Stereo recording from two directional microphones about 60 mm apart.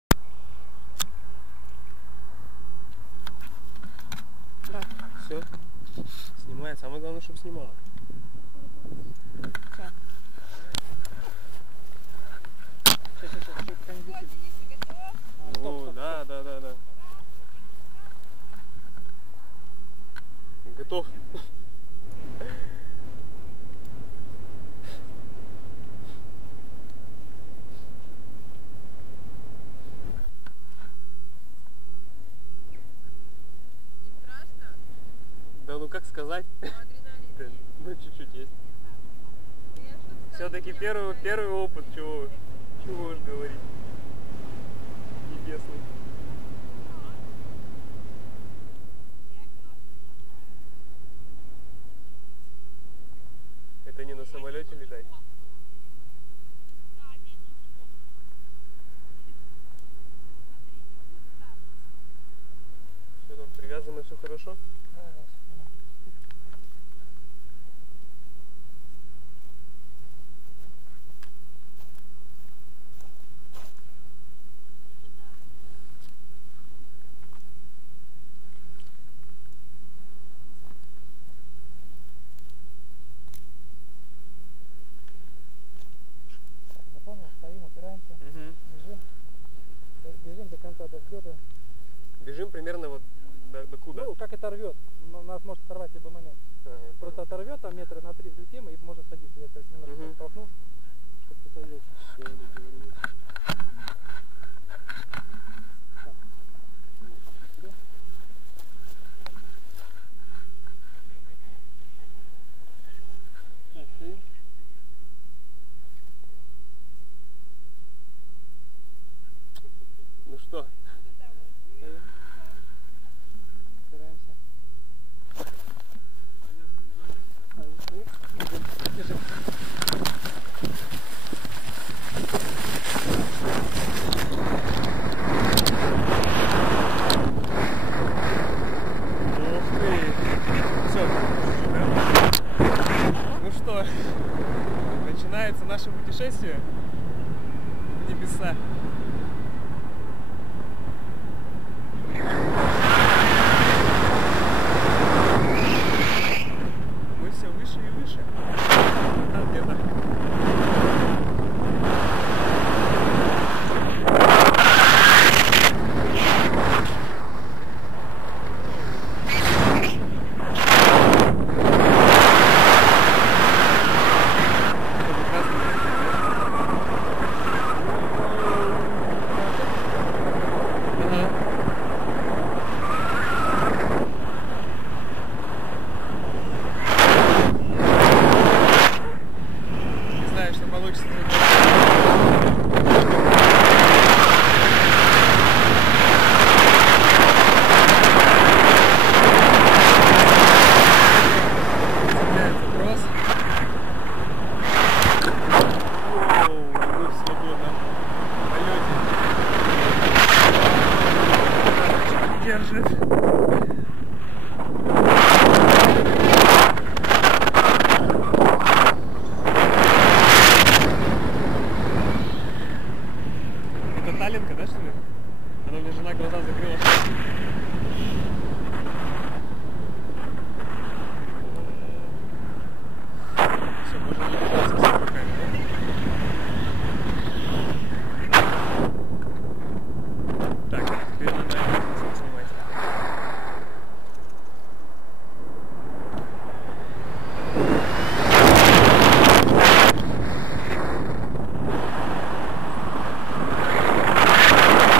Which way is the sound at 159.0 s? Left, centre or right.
Left.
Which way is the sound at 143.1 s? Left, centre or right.
Left.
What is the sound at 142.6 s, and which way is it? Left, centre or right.
Vehicle, centre.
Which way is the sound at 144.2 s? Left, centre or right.
Centre.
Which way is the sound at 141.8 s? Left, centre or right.
Left.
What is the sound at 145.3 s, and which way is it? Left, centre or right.
Speech, centre.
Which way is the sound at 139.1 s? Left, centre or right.
Left.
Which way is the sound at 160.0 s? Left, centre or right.
Left.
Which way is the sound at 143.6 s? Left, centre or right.
Centre.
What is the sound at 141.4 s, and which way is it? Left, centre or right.
Wind noise, left.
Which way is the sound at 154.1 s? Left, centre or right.
Centre.